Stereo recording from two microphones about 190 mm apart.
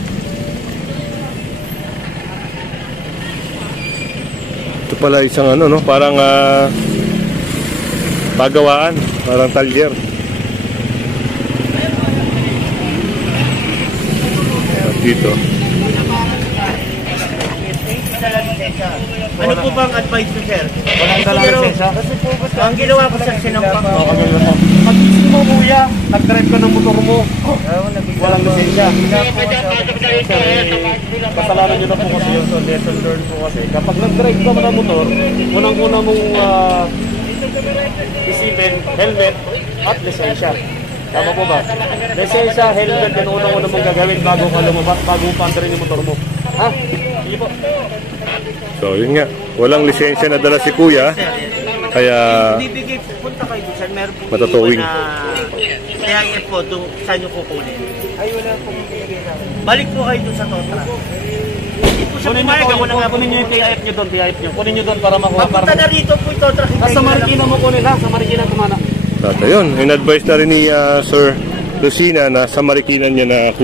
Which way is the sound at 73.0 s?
40° right (ahead or behind).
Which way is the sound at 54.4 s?
15° right (ahead or behind).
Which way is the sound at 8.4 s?
Centre (ahead or behind).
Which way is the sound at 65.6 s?
15° left (ahead or behind).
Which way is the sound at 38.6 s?
20° left (ahead or behind).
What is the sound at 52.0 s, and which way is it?
Speech, 5° right (ahead or behind).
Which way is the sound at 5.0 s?
20° right (ahead or behind).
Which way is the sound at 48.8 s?
10° right (ahead or behind).